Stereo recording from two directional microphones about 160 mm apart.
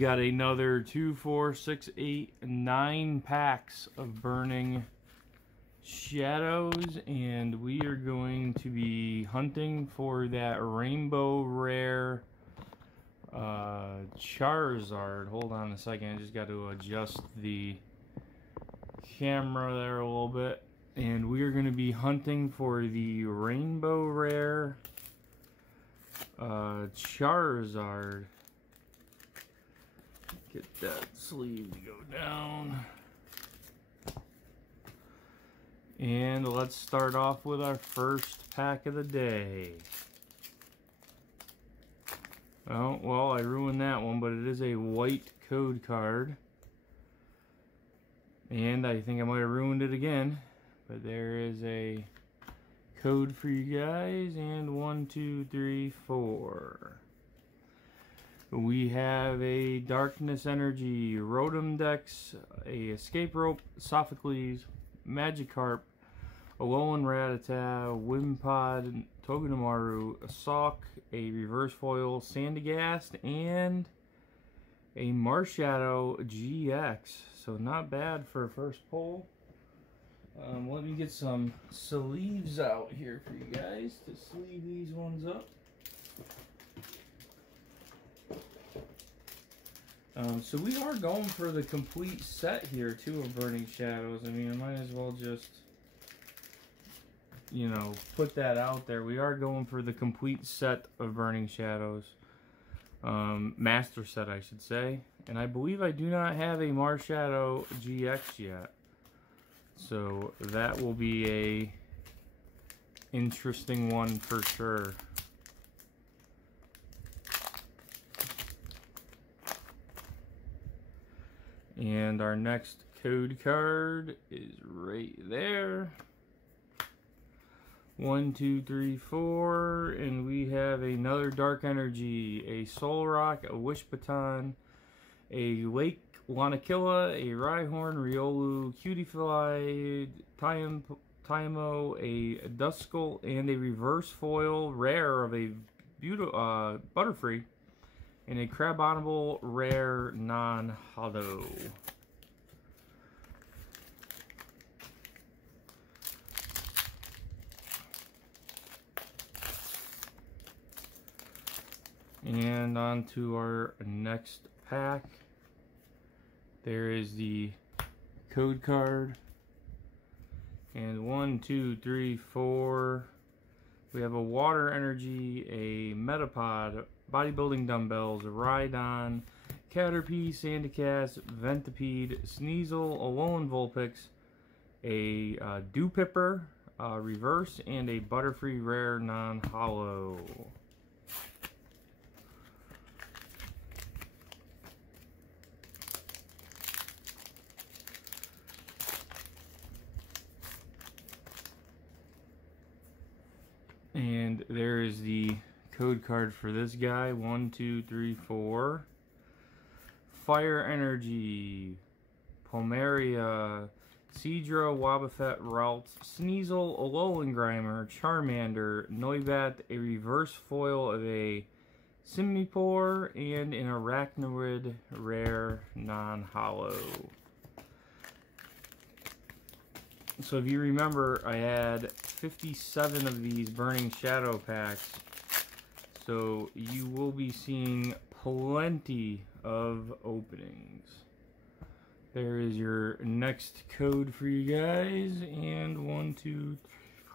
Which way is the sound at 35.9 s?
10° left (ahead or behind).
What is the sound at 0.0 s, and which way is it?
Speech, 5° left (ahead or behind).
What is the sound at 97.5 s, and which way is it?
Speech, 20° left (ahead or behind).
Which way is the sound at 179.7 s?
15° left (ahead or behind).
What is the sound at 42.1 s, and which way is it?
Speech, 15° left (ahead or behind).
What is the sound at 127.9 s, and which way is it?
Speech, 15° left (ahead or behind).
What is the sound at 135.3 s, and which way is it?
Speech, 15° left (ahead or behind).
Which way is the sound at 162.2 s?
10° left (ahead or behind).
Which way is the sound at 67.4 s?
15° left (ahead or behind).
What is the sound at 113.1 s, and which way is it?
Speech, 10° left (ahead or behind).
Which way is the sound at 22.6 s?
15° left (ahead or behind).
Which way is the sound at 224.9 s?
15° left (ahead or behind).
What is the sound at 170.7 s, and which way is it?
Speech, 15° left (ahead or behind).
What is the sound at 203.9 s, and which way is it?
Speech, 5° left (ahead or behind).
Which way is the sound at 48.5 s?
15° left (ahead or behind).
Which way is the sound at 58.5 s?
20° left (ahead or behind).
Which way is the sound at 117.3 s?
15° left (ahead or behind).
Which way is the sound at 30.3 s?
10° left (ahead or behind).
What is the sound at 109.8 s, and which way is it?
Speech, 15° left (ahead or behind).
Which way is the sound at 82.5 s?
5° left (ahead or behind).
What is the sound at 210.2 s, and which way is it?
Speech, 15° left (ahead or behind).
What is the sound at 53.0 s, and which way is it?
Speech, 25° left (ahead or behind).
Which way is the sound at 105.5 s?
Centre (ahead or behind).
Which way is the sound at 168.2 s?
35° left (ahead or behind).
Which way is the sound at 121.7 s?
10° left (ahead or behind).